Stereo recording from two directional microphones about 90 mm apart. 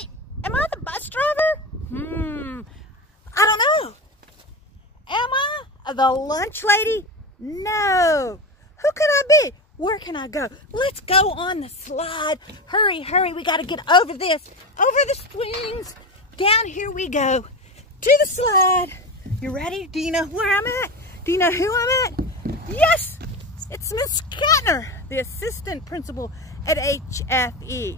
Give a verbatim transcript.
Am I the bus driver? Hmm, I don't know. Am I the lunch lady? No. Who can I be? Where can I go? Let's go on the slide. Hurry, hurry, we gotta get over this. Over the swings. Down here we go. To the slide. You ready? Do you know where I'm at? Do you know who I'm at? Yes, it's Miss Kettner, the assistant principal at H F E.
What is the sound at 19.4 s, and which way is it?
Speech, 10° left (ahead or behind).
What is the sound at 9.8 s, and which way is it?
A woman's voice, 50° left (ahead or behind).